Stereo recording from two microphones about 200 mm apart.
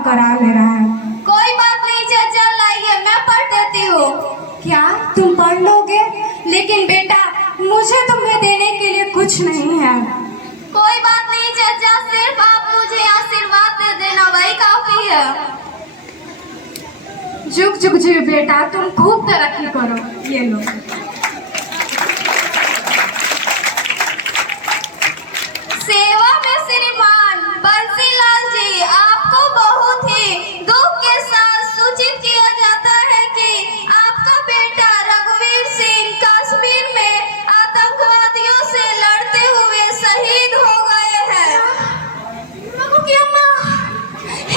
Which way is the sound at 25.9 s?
45° left (ahead or behind).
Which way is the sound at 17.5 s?
45° left (ahead or behind).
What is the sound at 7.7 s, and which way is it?
Music, 40° left (ahead or behind).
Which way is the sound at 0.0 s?
40° left (ahead or behind).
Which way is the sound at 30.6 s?
45° left (ahead or behind).